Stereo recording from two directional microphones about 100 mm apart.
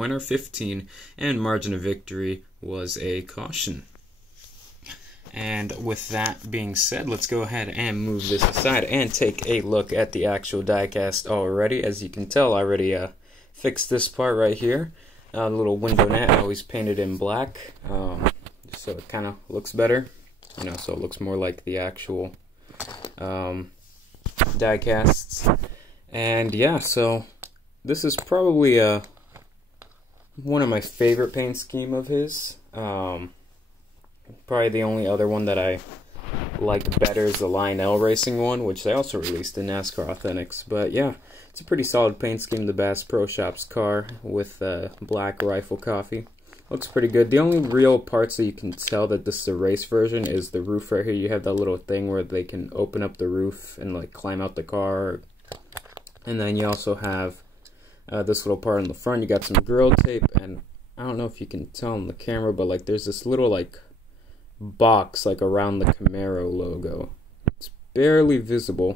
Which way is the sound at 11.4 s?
15° right (ahead or behind).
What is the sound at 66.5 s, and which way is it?
Speech, 50° left (ahead or behind).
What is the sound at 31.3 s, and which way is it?
Speech, 30° left (ahead or behind).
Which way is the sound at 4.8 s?
10° right (ahead or behind).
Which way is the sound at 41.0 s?
20° right (ahead or behind).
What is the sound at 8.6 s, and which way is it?
Speech, 15° left (ahead or behind).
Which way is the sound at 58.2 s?
30° left (ahead or behind).